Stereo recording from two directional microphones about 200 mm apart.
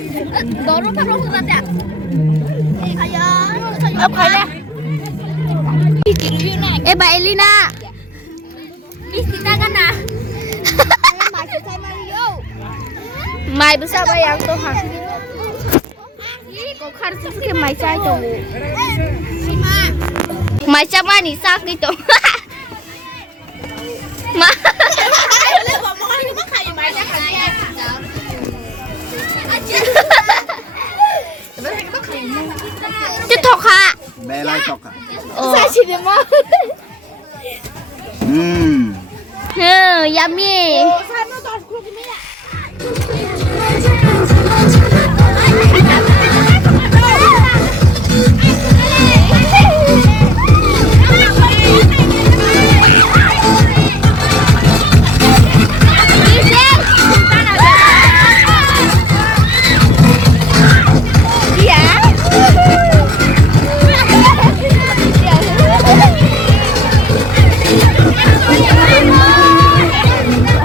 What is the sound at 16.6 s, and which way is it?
Children playing, 10° right (ahead or behind).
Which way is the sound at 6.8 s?
15° right (ahead or behind).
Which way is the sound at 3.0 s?
55° right (ahead or behind).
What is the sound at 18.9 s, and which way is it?
A child's voice, 50° left (ahead or behind).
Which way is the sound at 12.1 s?
25° right (ahead or behind).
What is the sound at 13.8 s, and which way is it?
Speech, 10° left (ahead or behind).